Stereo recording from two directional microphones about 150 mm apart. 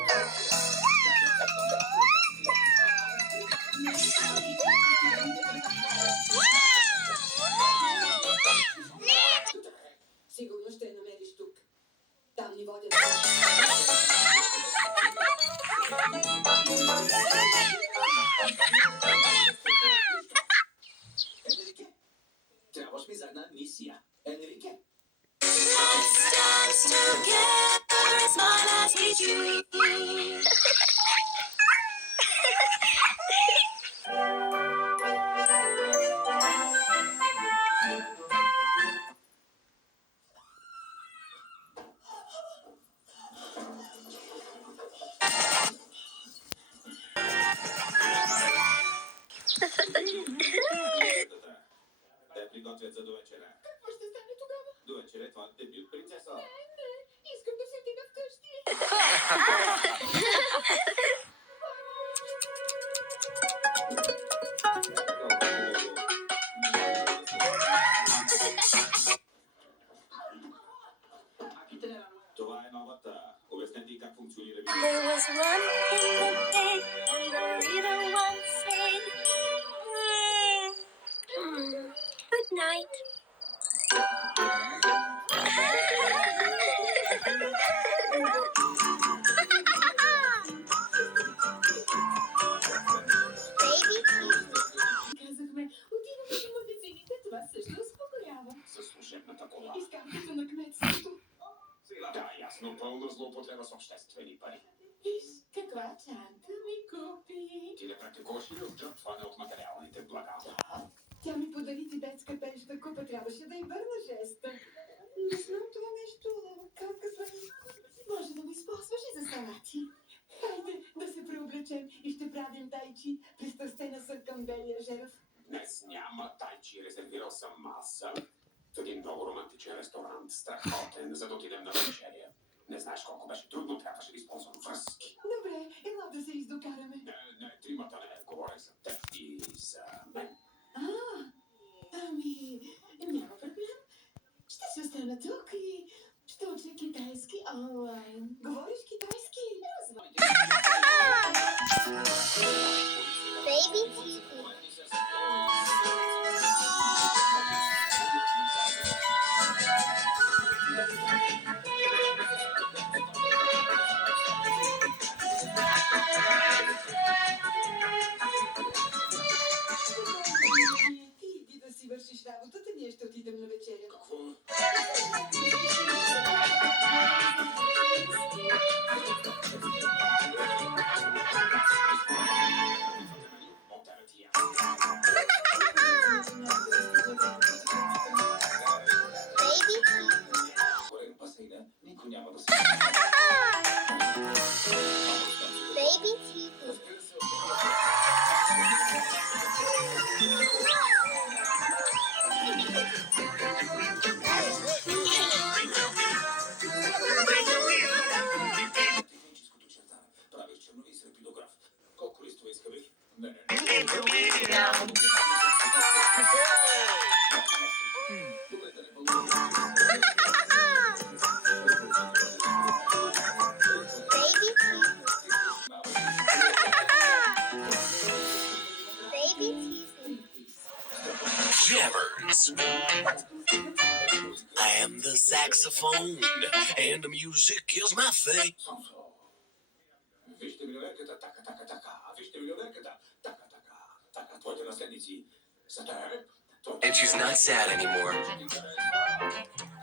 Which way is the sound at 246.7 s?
10° right (ahead or behind).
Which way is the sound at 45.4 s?
15° right (ahead or behind).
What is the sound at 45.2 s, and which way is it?
Music, 10° right (ahead or behind).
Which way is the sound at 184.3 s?
15° right (ahead or behind).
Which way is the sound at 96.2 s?
Centre (ahead or behind).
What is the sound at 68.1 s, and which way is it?
Music, 10° right (ahead or behind).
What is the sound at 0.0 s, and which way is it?
Music, 20° right (ahead or behind).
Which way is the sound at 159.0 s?
10° right (ahead or behind).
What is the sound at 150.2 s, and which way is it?
Music, 15° right (ahead or behind).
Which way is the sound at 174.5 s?
20° right (ahead or behind).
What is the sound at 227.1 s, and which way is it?
Music, 15° right (ahead or behind).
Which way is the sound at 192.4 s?
15° right (ahead or behind).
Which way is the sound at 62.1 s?
15° right (ahead or behind).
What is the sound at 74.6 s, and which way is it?
Music, 10° right (ahead or behind).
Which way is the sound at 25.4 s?
15° right (ahead or behind).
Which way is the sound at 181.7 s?
20° right (ahead or behind).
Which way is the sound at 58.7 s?
15° right (ahead or behind).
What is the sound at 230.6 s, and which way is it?
Speech, 15° right (ahead or behind).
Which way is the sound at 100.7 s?
5° right (ahead or behind).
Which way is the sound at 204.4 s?
15° right (ahead or behind).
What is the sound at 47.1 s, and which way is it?
Music, 15° right (ahead or behind).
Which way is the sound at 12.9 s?
10° right (ahead or behind).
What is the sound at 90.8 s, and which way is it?
Music, 15° right (ahead or behind).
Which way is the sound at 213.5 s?
15° right (ahead or behind).